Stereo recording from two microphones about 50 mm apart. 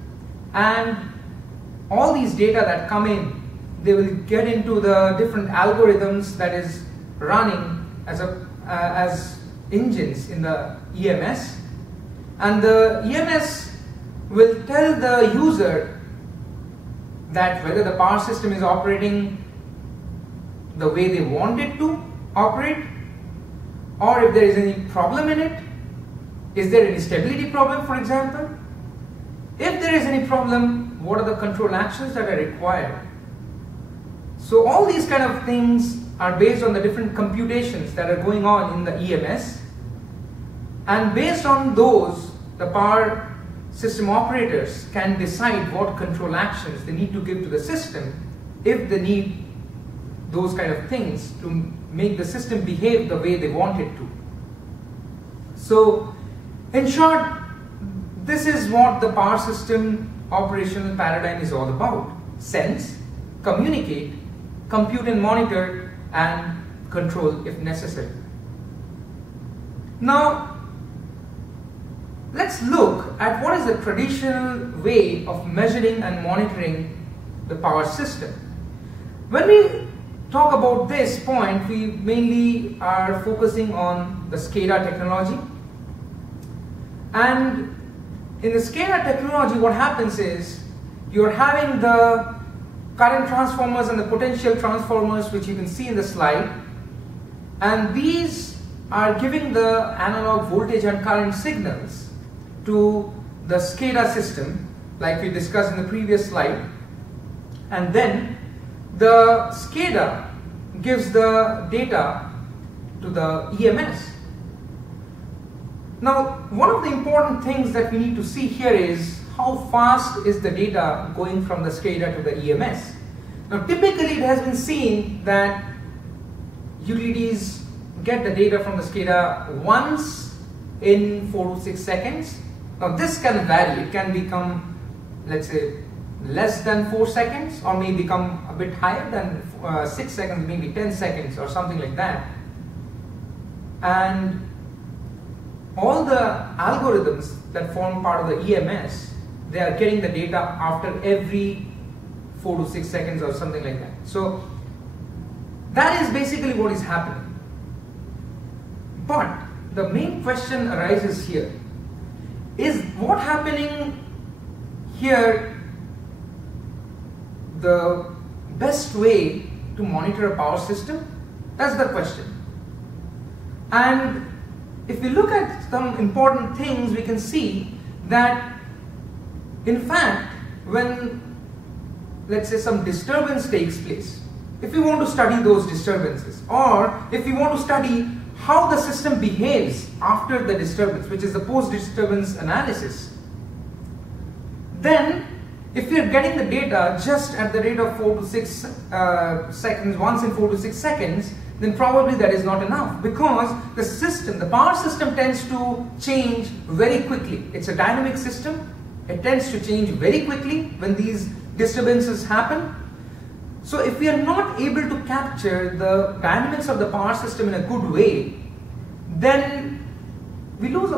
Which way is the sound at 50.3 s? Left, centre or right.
Centre.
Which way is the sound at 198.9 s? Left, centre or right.
Centre.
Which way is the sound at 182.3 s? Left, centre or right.
Centre.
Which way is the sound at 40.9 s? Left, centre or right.
Centre.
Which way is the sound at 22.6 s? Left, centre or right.
Centre.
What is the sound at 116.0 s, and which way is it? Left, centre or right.
A man's voice, centre.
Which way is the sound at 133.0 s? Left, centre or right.
Centre.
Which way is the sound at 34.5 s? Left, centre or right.
Centre.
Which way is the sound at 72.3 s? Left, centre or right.
Centre.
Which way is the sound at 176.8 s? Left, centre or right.
Centre.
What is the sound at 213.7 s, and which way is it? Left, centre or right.
A woman's voice, centre.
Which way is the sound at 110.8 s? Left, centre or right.
Centre.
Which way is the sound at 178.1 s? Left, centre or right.
Centre.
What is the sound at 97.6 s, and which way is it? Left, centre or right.
A man's voice, centre.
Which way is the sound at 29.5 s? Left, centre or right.
Centre.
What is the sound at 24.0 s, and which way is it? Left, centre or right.
A man's voice, centre.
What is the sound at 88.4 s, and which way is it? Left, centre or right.
A man's voice, centre.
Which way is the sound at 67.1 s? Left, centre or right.
Centre.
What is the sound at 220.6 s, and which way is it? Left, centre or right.
A woman's voice, centre.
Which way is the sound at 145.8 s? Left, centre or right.
Centre.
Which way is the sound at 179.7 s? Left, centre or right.
Centre.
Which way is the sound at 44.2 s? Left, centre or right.
Centre.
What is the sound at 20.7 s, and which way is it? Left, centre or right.
A man's voice, centre.